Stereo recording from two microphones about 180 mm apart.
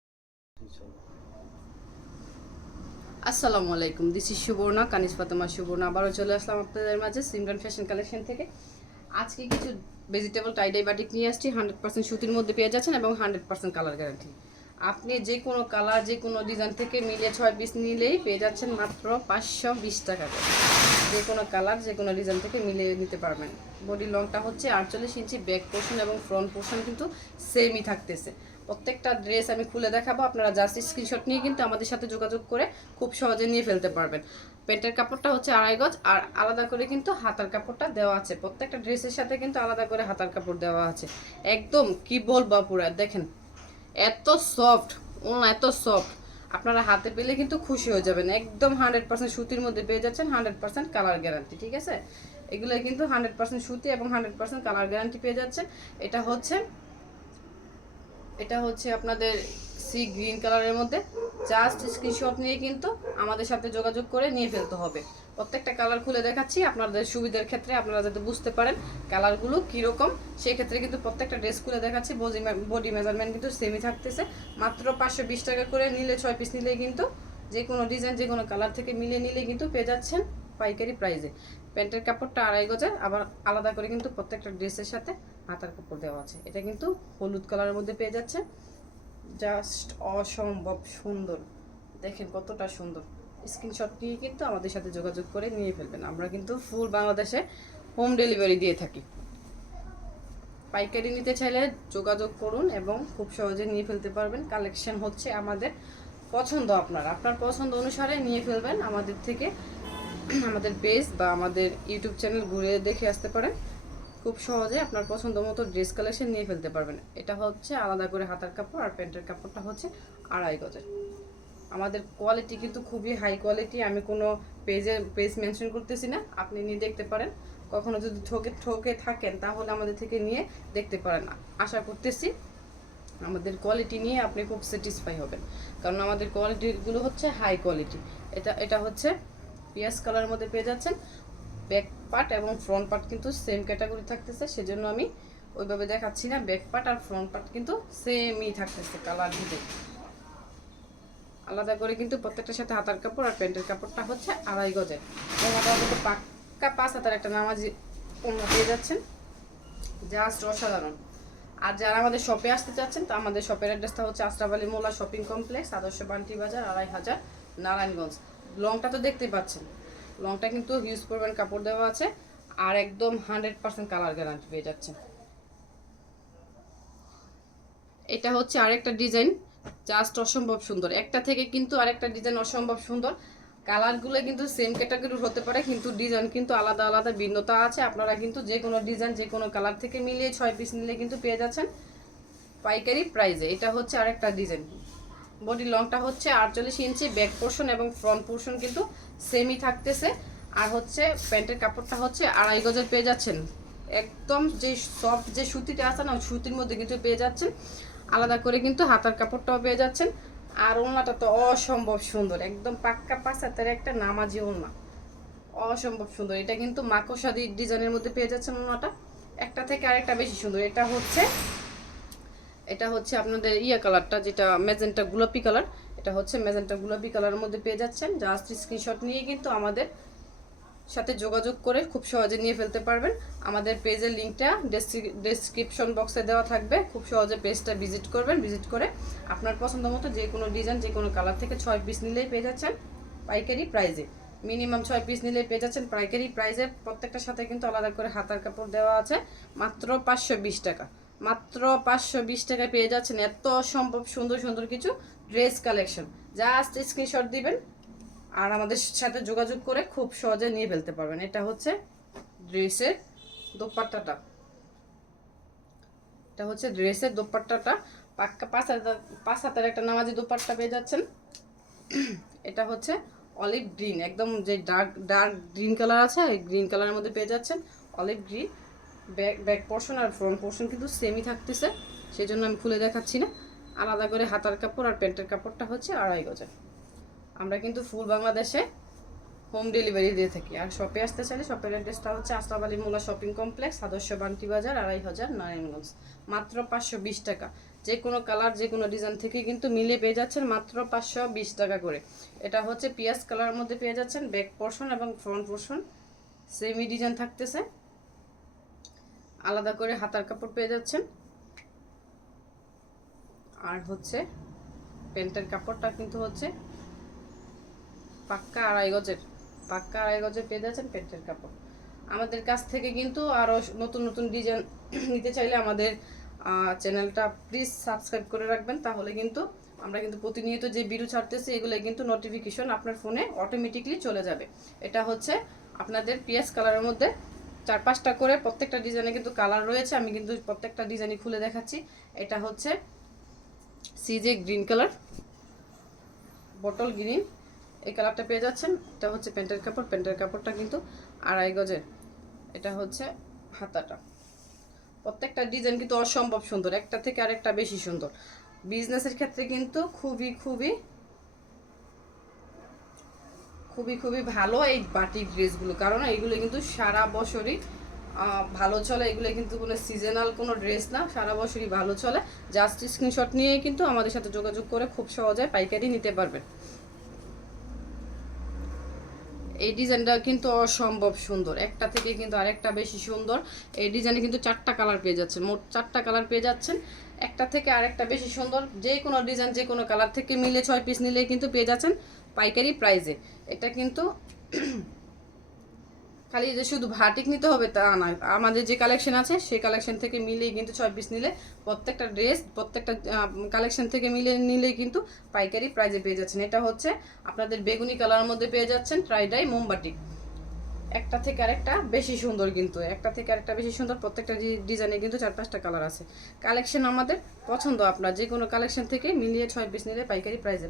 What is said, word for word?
আসসালামু আলাইকুম, this is Suborna, কানিজ ফাতেমা সুবর্ণা। আবারও চলে আসলাম আপনাদের মাঝে সিমরান ফ্যাশন কালেকশন থেকে। আজকে কিছু ভেজিটেবল টাইডাই বাটিক নিয়ে আসছি। হান্ড্রেড পার্সেন্ট সুতির মধ্যে পেয়ে যাচ্ছেন এবং হান্ড্রেড পার্সেন্ট কালার গ্যারান্টি। আপনি যে কোনো কালার যে কোনো ডিজাইন থেকে মিলিয়ে ছয় পিস নিলেই পেয়ে যাচ্ছেন মাত্র পাঁচশো বিশ টাকা করে। যে কোনো কালার যে কোনো ডিজাইন থেকে মিলিয়ে নিতে পারবেন। বডি লংটা হচ্ছে আটচল্লিশ ইঞ্চি, ব্যাক পোর্শন এবং ফ্রন্ট পোর্শন কিন্তু সেমই থাকতেছে। প্রত্যেকটা ড্রেস আমি খুলে দেখাবো, আপনারা জাস্ট স্ক্রিনশট নিয়ে কিন্তু আমাদের সাথে যোগাযোগ করে খুব সহজে নিয়ে ফেলতে পারবেন। প্যান্টের কাপড়টা হচ্ছে আড়াই গজ, আর আলাদা করে কিন্তু হাতার কাপড়টা দেওয়া আছে। প্রত্যেকটা ড্রেসের সাথে কিন্তু আলাদা করে হাতার কাপড় দেওয়া আছে। একদম কি বলবো পুরা, দেখেন এত সফট, ওনা এত সফট, আপনারা হাতে পেলে কিন্তু খুশি হয়ে যাবেন। একদম হান্ড্রেড পার্সেন্ট সুতির মধ্যে পেয়ে যাচ্ছেন, হান্ড্রেড পার্সেন্ট কালার গ্যারান্টি। ঠিক আছে, এগুলো কিন্তু হান্ড্রেড পার্সেন্ট সুতি এবং হান্ড্রেড পার্সেন্ট কালার গ্যারান্টি পেয়ে যাচ্ছেন। এটা হচ্ছে এটা হচ্ছে আপনাদের সি গ্রিন কালারের মধ্যে। জাস্ট স্ক্রিনশট নিয়ে কিন্তু আমাদের সাথে যোগাযোগ করে নিয়ে ফেলতে হবে। প্রত্যেকটা কালার খুলে দেখাচ্ছি আপনাদের সুবিধার ক্ষেত্রে, আপনারা যাতে বুঝতে পারেন কালারগুলো কীরকম, সেই ক্ষেত্রে কিন্তু প্রত্যেকটা ড্রেস খুলে দেখাচ্ছি। বডি বডি মেজারমেন্ট কিন্তু সেমই থাকতেছে। মাত্র পাঁচশো বিশ টাকা করে নিলে, ছয় পিস নিলে কিন্তু যে কোনো ডিজাইন যে কোনো কালার থেকে মিলে নিলে কিন্তু পেয়ে যাচ্ছেন পাইকারি প্রাইজে। প্যান্টের কাপড়টা আড়াই গজের, আবার আলাদা করে কিন্তু প্রত্যেকটা ড্রেসের সাথে হাতার কাপড় দেওয়া আছে। এটা কিন্তু হলুদ কালারের মধ্যে পেয়ে যাচ্ছে। জাস্ট অসম্ভব সুন্দর, দেখেন কতটা সুন্দর। স্ক্রিনশট নিয়ে কিন্তু আমাদের সাথে যোগাযোগ করে নিয়ে ফেলবেন। আমরা কিন্তু ফুল বাংলাদেশে হোম ডেলিভারি দিয়ে থাকি। পাইকারি নিতে চাইলে যোগাযোগ করুন এবং খুব সহজে নিয়ে ফেলতে পারবেন। কালেকশন হচ্ছে আমাদের পছন্দ, আপনার আপনার পছন্দ অনুসারে নিয়ে ফেলবেন। আমাদের থেকে আমাদের পেজ বা আমাদের ইউটিউব চ্যানেল ঘুরে দেখে আসতে পারেন। খুব সহজে আপনার পছন্দ মতো ড্রেস কালেকশন নিয়ে ফেলতে পারবেন। এটা হচ্ছে আলাদা করে হাতার কাপড়, আর প্যান্টের কাপড়টা হচ্ছে আড়াই গজের। আমাদের কোয়ালিটি কিন্তু খুবই হাই কোয়ালিটি। আমি কোনো পেজে পেজ মেনশন করতেছি না, আপনি নিয়ে দেখতে পারেন। কখনো যদি ঠকে ঠকে থাকেন তাহলে আমাদের থেকে নিয়ে দেখতে পারেন। আশা করতেছি আমাদের কোয়ালিটি নিয়ে আপনি খুব স্যাটিসফাই হবেন, কারণ আমাদের কোয়ালিটিগুলো হচ্ছে হাই কোয়ালিটি। এটা এটা হচ্ছে পিয়াজ কালারের মধ্যে পেয়ে যাচ্ছেন। ব্যাক পার্ট এবং ফ্রন্ট পার্ট কিন্তু সেম ক্যাটাগরি থাকতেছে, সেজন্য আমি ওইভাবে দেখাচ্ছি না। ব্যাক পার্ট আর ফ্রন্ট পার্ট কিন্তু সেমই থাকতেছে কালার দিতে। আলাদা করে কিন্তু প্রত্যেকটার সাথে হাতার কাপড়, আর প্যান্টের কাপড়টা হচ্ছে আড়াই গজের। ওনাটা কিন্তু পাক্কা পাঁচ হাতার একটা নামাজি ওনা পেয়ে যাচ্ছেন। জাস্ট অসাধারণ। আর যারা আমাদের শপে আসতে চাচ্ছেন, তো আমাদের শপের অ্যাড্রেসটা হচ্ছে আশরাফ আলী মোল্লা শপিং কমপ্লেক্স, আদর্শ বান্টি বাজার, আড়াই হাজার, নারায়ণগঞ্জ। লংটা তো দেখতেই পাচ্ছেন, লংটা কিন্তু হিউজ পরিমাণ কাপড় দেওয়া আছে, আর একদম হান্ড্রেড পার্সেন্ট কালার গ্যারান্টি পেয়ে যাচ্ছেন। এটা হচ্ছে আরেকটা ডিজাইন, জাস্ট অসম্ভব সুন্দর। একটা থেকে কিন্তু আরেকটা ডিজাইন অসম্ভব সুন্দর। কালারগুলো কিন্তু সেম ক্যাটাগরির হতে পারে, কিন্তু ডিজাইন কিন্তু আলাদা আলাদা ভিন্নতা আছে। আপনারা কিন্তু যে কোনো ডিজাইন যে কোনো কালার থেকে মিলিয়ে ছয় পিস নিলে কিন্তু পেয়ে যাচ্ছেন পাইকারি প্রাইজে। এটা হচ্ছে আরেকটা ডিজাইন। বডি লংটা হচ্ছে আটচল্লিশ ইঞ্চি, ব্যাক পোর্শন এবং ফ্রন্ট পোর্শন কিন্তু সেমই থাকতেছে। আর হচ্ছে প্যান্টের কাপড়টা হচ্ছে আড়াই গজের পেয়ে যাচ্ছেন। একদম যে সফট যে সুতিটা আছে না, সুতির মধ্যে কিন্তু পেয়ে যাচ্ছেন। আলাদা করে কিন্তু হাতার কাপড়টাও পেয়ে যাচ্ছেন। আর ওড়নাটা তো অসম্ভব সুন্দর, একদম পাক্কা পাঁচ হাতের একটা নামাজি ওড়না, অসম্ভব সুন্দর। এটা কিন্তু মাকড়সাদি ডিজাইনের মধ্যে পেয়ে যাচ্ছেন। ওড়নাটা একটা থেকে আরেকটা বেশি সুন্দর। এটা হচ্ছে এটা হচ্ছে আপনাদের ইয়া কালারটা, যেটা ম্যাজেন্টা গোলাপি কালার। এটা হচ্ছে ম্যাজেন্টা গোলাপি কালারের মধ্যে পেয়ে যাচ্ছেন। জাস্ট স্ক্রিনশট নিয়ে কিন্তু আমাদের সাথে যোগাযোগ করে খুব সহজে নিয়ে ফেলতে পারবেন। আমাদের পেজের লিঙ্কটা ডেসক্রিপশন বক্সে দেওয়া থাকবে, খুব সহজে পেজটা ভিজিট করবেন। ভিজিট করে আপনার পছন্দ মতো যে কোনো ডিজাইন যে কোনো কালার থেকে ছয় পিস নিলেই পেয়ে যাচ্ছেন পাইকারি প্রাইজে। মিনিমাম ছয় পিস নিলেই পেয়ে যাচ্ছেন পাইকারি প্রাইজে। প্রত্যেকটার সাথে কিন্তু আলাদা করে হাতার কাপড় দেওয়া আছে। মাত্র পাঁচশো বিশ টাকা, মাত্র পাঁচশো বিশ টাকায় পেয়ে যাচ্ছেন এত অসম্ভব সুন্দর সুন্দর কিছু ড্রেস কালেকশন। জাস্ট স্ক্রিনশট দিবেন আর আমাদের সাথে যোগাযোগ করে খুব সহজে নিয়ে ফেলতে পারবেন। এটা হচ্ছে ড্রেসের দোপাট্টাটা, এটা হচ্ছে ড্রেসের দোপাট্টাটা পাক্কা পাঁচ হাজার পাঁচ হাতের একটা নামাজি দোপাট্টা পেয়ে যাচ্ছেন। এটা হচ্ছে অলিভ গ্রিন, একদম যে ডার্ক ডার্ক গ্রিন কালার আছে এই গ্রিন কালারের মধ্যে পেয়ে যাচ্ছেন olive green. Back back portion আর ফ্রন্ট পোর্শন কিন্তু সেমই থাকতেছে, সেই জন্য আমি খুলে দেখাচ্ছি না। আলাদা করে হাতার কাপড় আর প্যান্টের কাপড়টা হচ্ছে আড়াই গজের। আমরা কিন্তু ফুল বাংলাদেশে হোম ডেলিভারি দিয়ে থাকি। আর শপে আসতে চাইলে শপের অ্যাড্রেসটা হচ্ছে আশরাফ আলী মোল্লা শপিং কমপ্লেক্স, আদর্শ বান্টি বাজার, আড়াই হাজার নারায়ণগঞ্জ। মাত্র পাঁচশো বিশ টাকা, যে কোনো কালার যে কোনো ডিজাইন থেকে কিন্তু মিলে পেয়ে যাচ্ছেন মাত্র পাঁচশো বিশ টাকা করে। এটা হচ্ছে পিয়াজ কালারের মধ্যে পেয়ে যাচ্ছেন। ব্যাক পোর্শন এবং ফ্রন্ট পোর্শন সেমি ডিজাইন থাকতেছে। আলাদা করে হাতার কাপড় পেয়ে যাচ্ছেন। আর হচ্ছে প্যান্টের কাপড়টা কিন্তু হচ্ছে পাক্কা আড়াই গজের, পাক্কা আড়াই গজের পেয়ে যাচ্ছেন প্যান্টের কাপড়। আমাদের কাছ থেকে কিন্তু আরও নতুন নতুন ডিজাইন নিতে চাইলে আমাদের চ্যানেলটা প্লিজ সাবস্ক্রাইব করে রাখবেন, তাহলে কিন্তু আমরা কিন্তু প্রতিনিয়ত যে ভিডিও ছাড়তেছি এগুলো কিন্তু নোটিফিকেশন আপনার ফোনে অটোমেটিকলি চলে যাবে। এটা হচ্ছে আপনাদের পিএস কালারের মধ্যে চার পাঁচটা করে প্রত্যেকটা ডিজাইনে কিন্তু কালার রয়েছে, আমি কিন্তু প্রত্যেকটা ডিজাইনই খুলে দেখাচ্ছি। এটা হচ্ছে সিজে গ্রিন কালার, বটল গ্রিন, এই কালারটা পেয়ে যাচ্ছেন। এটা হচ্ছে প্যান্টের কাপড়, প্যান্টের কাপড়টা কিন্তু আড়াই গজের। এটা হচ্ছে হাতাটা। প্রত্যেকটা ডিজাইন কিন্তু অসম্ভব সুন্দর, একটা থেকে আরেকটা বেশি সুন্দর। বিজনেসের ক্ষেত্রে কিন্তু খুবই খুবই খুবই খুবই ভালো এই বাটিক ড্রেসগুলো, কারণ এইগুলো কিন্তু সারা বছরই ভালো চলে। এগুলো কিন্তু কোনো সিজনাল কোনো ড্রেস না, সারা বছরই ভালো চলে। জাস্ট স্ক্রিনশট নিয়ে কিন্তু আমাদের সাথে যোগাযোগ করে খুব সহজে পাইকারি নিতে পারবেন। এই ডিজাইনটা কিন্তু অসম্ভব সুন্দর, একটা থেকে কিন্তু আরেকটা বেশি সুন্দর। এই ডিজাইনে কিন্তু চারটা কালার পেয়ে যাচ্ছেন, মোট চারটা কালার পেয়ে যাচ্ছেন, একটা থেকে আরেকটা বেশি সুন্দর। যে কোনো ডিজাইন যে কোনো কালার থেকে মিলে ছয় পিস নিলে কিন্তু পেয়ে যাচ্ছেন পাইকারি প্রাইজে। এটা কিন্তু খালি যে শুধু ভাটিক নিতে হবে তা না, আমাদের যে কালেকশন আছে সেই কালেকশন থেকে মিলেই কিন্তু ছয় পিস নিলে প্রত্যেকটা ড্রেস প্রত্যেকটা কালেকশন থেকে মিলে নিলেই কিন্তু পাইকারি প্রাইজে পেয়ে যাচ্ছেন। এটা হচ্ছে আপনাদের বেগুনি কালারের মধ্যে পেয়ে যাচ্ছেন ট্রাইডাই মোমবাটিক। একটা থেকে আরেকটা বেশি সুন্দর, কিন্তু একটা থেকে আরেকটা বেশি সুন্দর। প্রত্যেকটা ডিজাইনে কিন্তু চার পাঁচটা কালার আছে। কালেকশন আমাদের পছন্দ, আপনার যে কোনো কালেকশন থেকে মিলিয়ে ছয় পিস নিলে পাইকারি প্রাইজে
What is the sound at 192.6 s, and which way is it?
A woman's voice, 25° left (ahead or behind).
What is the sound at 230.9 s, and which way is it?
A woman's voice, 20° left (ahead or behind).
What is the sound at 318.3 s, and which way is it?
A woman's voice, 20° left (ahead or behind).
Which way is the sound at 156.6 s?
20° left (ahead or behind).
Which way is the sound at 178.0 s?
25° left (ahead or behind).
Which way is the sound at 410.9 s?
20° left (ahead or behind).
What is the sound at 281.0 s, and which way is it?
Speech, 25° left (ahead or behind).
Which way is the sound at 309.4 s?
20° left (ahead or behind).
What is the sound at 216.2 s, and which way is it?
A woman's voice, 20° left (ahead or behind).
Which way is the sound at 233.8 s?
20° left (ahead or behind).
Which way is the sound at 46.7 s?
25° left (ahead or behind).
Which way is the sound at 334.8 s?
20° left (ahead or behind).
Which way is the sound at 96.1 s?
25° left (ahead or behind).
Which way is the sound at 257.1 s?
20° left (ahead or behind).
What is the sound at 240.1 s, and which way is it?
A woman's voice, 20° left (ahead or behind).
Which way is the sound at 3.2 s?
25° left (ahead or behind).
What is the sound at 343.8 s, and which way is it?
Speech, 30° left (ahead or behind).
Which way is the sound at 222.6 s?
20° left (ahead or behind).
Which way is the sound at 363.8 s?
15° left (ahead or behind).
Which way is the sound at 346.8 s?
20° left (ahead or behind).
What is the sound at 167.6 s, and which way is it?
Speech, 20° left (ahead or behind).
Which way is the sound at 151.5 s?
25° left (ahead or behind).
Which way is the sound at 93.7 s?
20° left (ahead or behind).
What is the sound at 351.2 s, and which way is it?
Speech, 25° left (ahead or behind).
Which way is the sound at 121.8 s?
25° left (ahead or behind).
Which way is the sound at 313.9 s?
5° right (ahead or behind).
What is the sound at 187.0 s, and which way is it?
A woman's voice, 25° left (ahead or behind).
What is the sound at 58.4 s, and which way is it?
A woman's voice, 20° left (ahead or behind).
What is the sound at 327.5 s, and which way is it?
Speech, 15° left (ahead or behind).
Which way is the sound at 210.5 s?
25° left (ahead or behind).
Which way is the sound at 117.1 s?
25° left (ahead or behind).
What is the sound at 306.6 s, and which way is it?
A woman's voice, 20° left (ahead or behind).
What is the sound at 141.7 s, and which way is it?
Speech, 25° left (ahead or behind).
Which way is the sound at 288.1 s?
25° left (ahead or behind).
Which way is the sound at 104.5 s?
20° left (ahead or behind).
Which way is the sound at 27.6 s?
25° left (ahead or behind).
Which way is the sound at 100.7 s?
20° left (ahead or behind).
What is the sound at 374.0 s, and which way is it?
A woman's voice, 25° left (ahead or behind).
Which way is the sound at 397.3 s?
20° left (ahead or behind).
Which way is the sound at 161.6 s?
20° left (ahead or behind).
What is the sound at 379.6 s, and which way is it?
A woman's voice, 25° left (ahead or behind).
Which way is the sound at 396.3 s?
20° left (ahead or behind).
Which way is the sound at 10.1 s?
25° left (ahead or behind).